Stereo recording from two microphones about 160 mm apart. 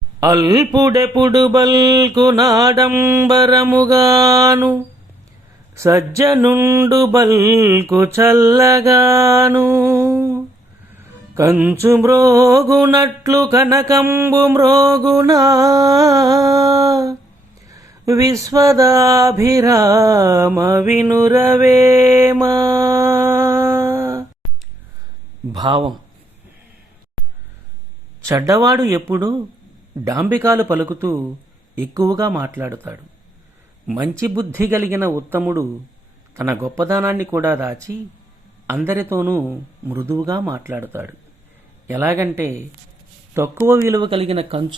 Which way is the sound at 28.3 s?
15° right (ahead or behind).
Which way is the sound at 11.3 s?
15° right (ahead or behind).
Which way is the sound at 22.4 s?
15° right (ahead or behind).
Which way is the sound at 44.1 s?
35° right (ahead or behind).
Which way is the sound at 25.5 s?
25° right (ahead or behind).